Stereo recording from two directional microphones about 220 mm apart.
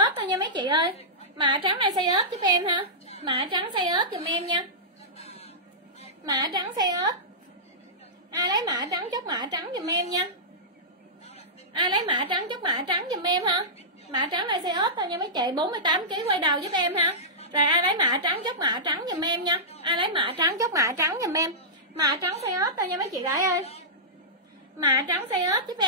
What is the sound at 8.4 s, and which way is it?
A woman's voice, 20° right (ahead or behind).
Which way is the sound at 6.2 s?
20° right (ahead or behind).